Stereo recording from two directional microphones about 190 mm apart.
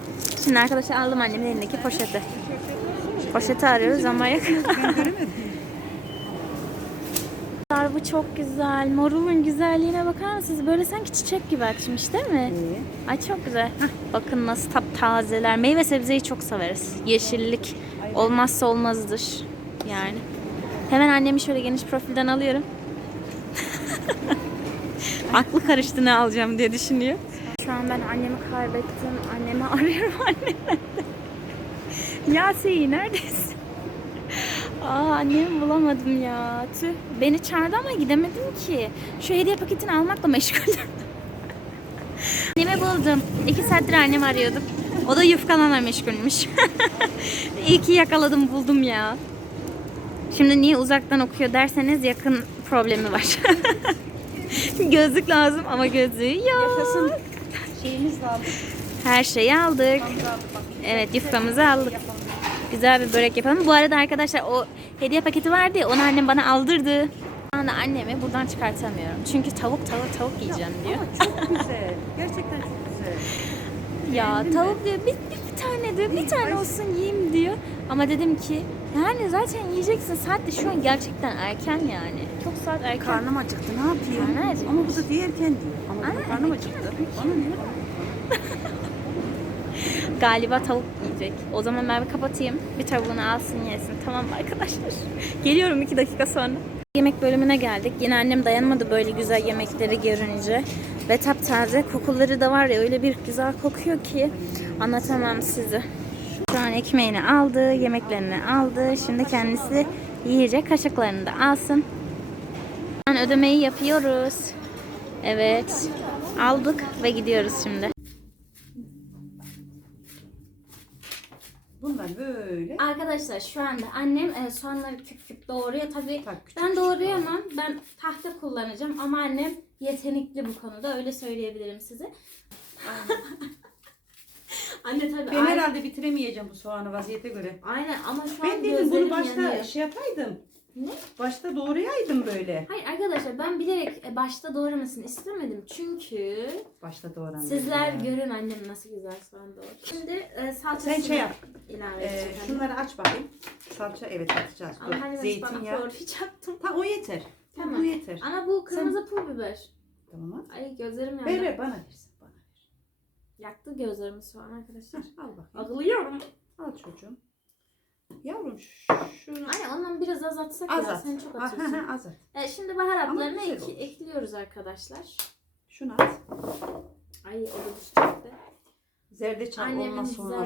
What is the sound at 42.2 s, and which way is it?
Speech, 10° right (ahead or behind).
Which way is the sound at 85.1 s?
10° right (ahead or behind).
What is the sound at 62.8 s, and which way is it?
Speech, centre (ahead or behind).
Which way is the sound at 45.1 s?
Centre (ahead or behind).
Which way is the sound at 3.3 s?
15° right (ahead or behind).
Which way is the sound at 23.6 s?
Centre (ahead or behind).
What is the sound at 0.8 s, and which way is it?
A woman's voice, 25° right (ahead or behind).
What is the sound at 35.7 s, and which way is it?
Speech, 5° left (ahead or behind).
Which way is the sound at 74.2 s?
5° left (ahead or behind).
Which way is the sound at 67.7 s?
Centre (ahead or behind).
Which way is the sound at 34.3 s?
5° left (ahead or behind).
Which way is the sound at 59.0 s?
Centre (ahead or behind).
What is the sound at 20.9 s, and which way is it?
A woman's voice, 5° left (ahead or behind).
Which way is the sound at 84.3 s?
10° left (ahead or behind).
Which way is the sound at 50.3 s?
5° right (ahead or behind).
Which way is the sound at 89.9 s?
10° right (ahead or behind).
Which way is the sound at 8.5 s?
5° right (ahead or behind).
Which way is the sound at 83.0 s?
15° right (ahead or behind).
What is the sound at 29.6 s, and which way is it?
Speech, 5° right (ahead or behind).